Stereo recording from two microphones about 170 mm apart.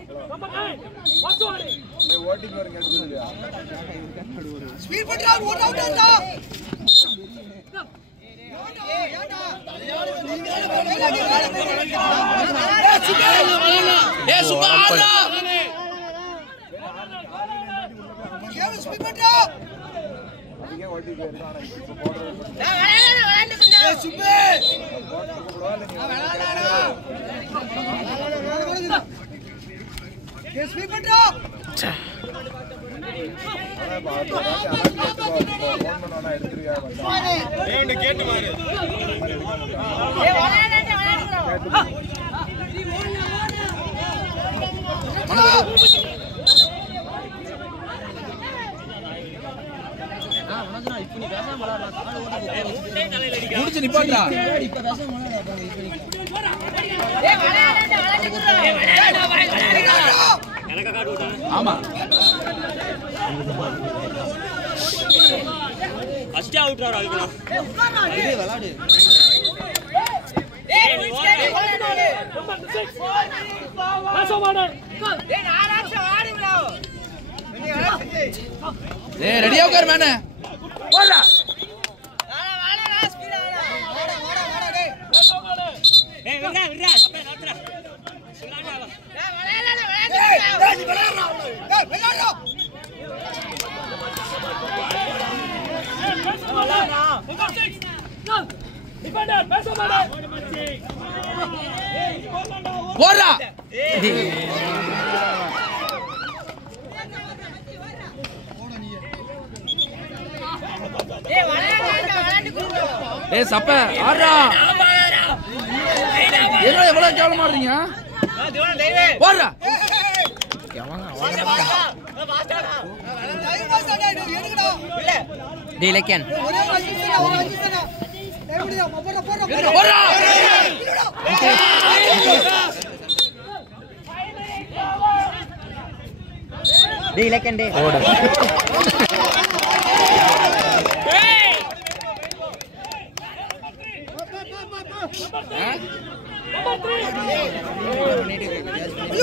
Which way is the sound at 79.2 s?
60° right (ahead or behind).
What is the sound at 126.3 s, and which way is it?
Speech, 65° right (ahead or behind).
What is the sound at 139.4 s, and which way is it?
Run, 55° right (ahead or behind).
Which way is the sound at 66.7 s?
40° right (ahead or behind).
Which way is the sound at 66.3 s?
55° right (ahead or behind).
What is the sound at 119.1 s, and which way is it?
Speech, 45° right (ahead or behind).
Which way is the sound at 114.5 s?
60° right (ahead or behind).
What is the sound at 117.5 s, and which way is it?
Speech, 45° right (ahead or behind).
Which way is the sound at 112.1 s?
70° right (ahead or behind).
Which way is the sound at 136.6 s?
25° left (ahead or behind).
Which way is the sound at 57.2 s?
60° right (ahead or behind).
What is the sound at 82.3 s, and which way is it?
Vehicle, 45° right (ahead or behind).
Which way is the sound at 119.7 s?
60° right (ahead or behind).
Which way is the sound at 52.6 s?
65° right (ahead or behind).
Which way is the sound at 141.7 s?
65° right (ahead or behind).